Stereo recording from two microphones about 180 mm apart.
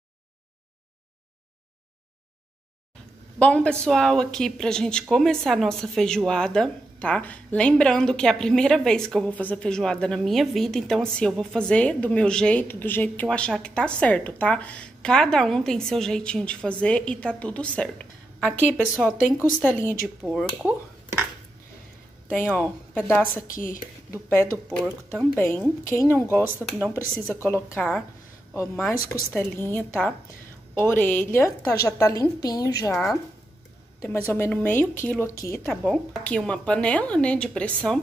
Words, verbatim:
Bom, pessoal, aqui pra gente começar a nossa feijoada, tá? Lembrando que é a primeira vez que eu vou fazer feijoada na minha vida, então assim, eu vou fazer do meu jeito, do jeito que eu achar que tá certo, tá? Cada um tem seu jeitinho de fazer e tá tudo certo. Aqui, pessoal, tem costelinha de porco, tem, ó, pedaço aqui do pé do porco também. Quem não gosta, não precisa colocar, ó, mais costelinha, tá? Orelha, tá? Já tá limpinho já. Tem mais ou menos meio quilo aqui, tá bom? Aqui uma panela, né, de pressão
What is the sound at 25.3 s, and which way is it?
A woman's voice, 10° left (ahead or behind).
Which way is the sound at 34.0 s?
15° left (ahead or behind).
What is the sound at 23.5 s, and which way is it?
A woman's voice, 50° left (ahead or behind).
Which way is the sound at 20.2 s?
5° right (ahead or behind).